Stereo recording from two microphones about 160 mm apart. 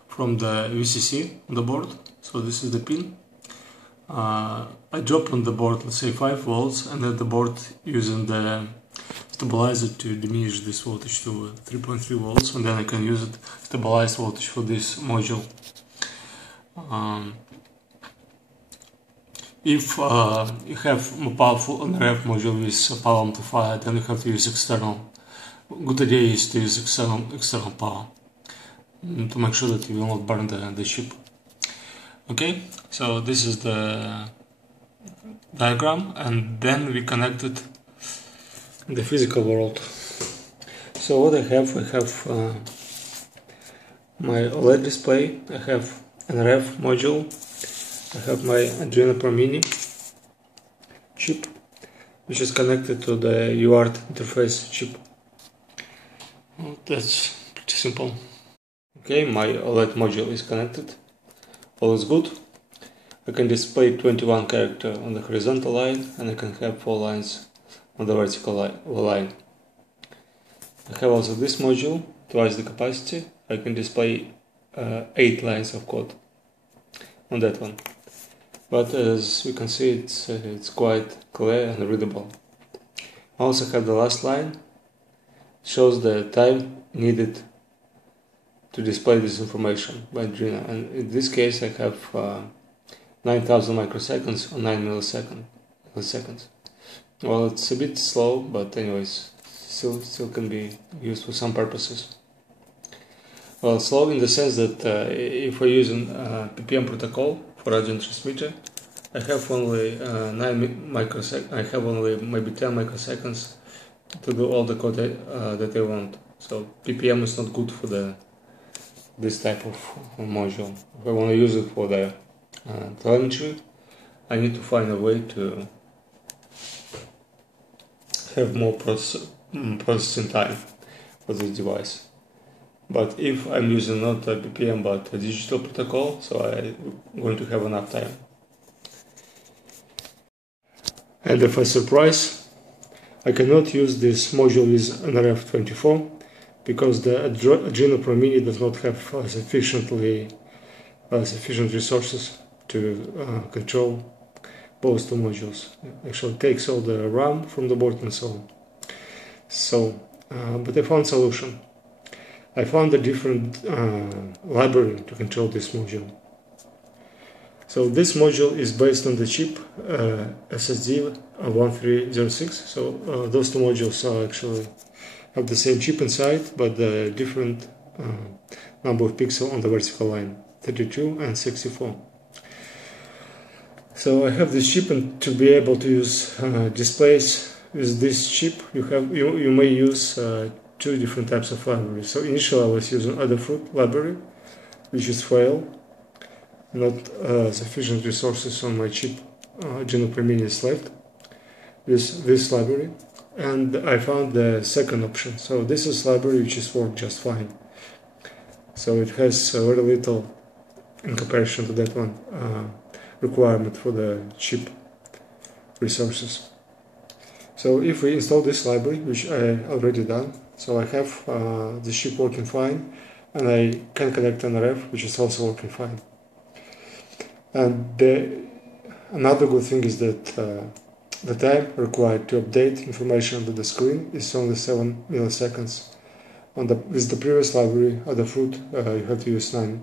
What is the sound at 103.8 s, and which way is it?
A man's voice, centre (ahead or behind).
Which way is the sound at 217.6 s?
5° left (ahead or behind).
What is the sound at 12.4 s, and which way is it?
Speech, 10° left (ahead or behind).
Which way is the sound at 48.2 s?
10° left (ahead or behind).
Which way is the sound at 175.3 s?
5° right (ahead or behind).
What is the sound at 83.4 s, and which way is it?
Speech, 5° right (ahead or behind).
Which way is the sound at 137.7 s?
Centre (ahead or behind).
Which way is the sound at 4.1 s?
15° left (ahead or behind).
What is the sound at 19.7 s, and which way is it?
Speech, 5° left (ahead or behind).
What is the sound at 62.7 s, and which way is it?
Speech, centre (ahead or behind).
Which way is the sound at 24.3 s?
5° left (ahead or behind).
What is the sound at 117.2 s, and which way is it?
A man's voice, 15° left (ahead or behind).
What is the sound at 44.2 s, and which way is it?
Speech, 10° left (ahead or behind).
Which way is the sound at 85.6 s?
5° right (ahead or behind).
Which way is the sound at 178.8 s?
Centre (ahead or behind).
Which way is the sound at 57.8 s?
5° left (ahead or behind).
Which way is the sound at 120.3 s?
5° left (ahead or behind).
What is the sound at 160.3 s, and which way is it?
A man's voice, 5° left (ahead or behind).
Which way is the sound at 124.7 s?
5° left (ahead or behind).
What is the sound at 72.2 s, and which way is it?
Speech, 5° left (ahead or behind).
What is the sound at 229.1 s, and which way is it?
A man's voice, centre (ahead or behind).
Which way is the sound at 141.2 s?
5° left (ahead or behind).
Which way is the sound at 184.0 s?
15° left (ahead or behind).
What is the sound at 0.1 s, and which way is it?
Speech, 10° left (ahead or behind).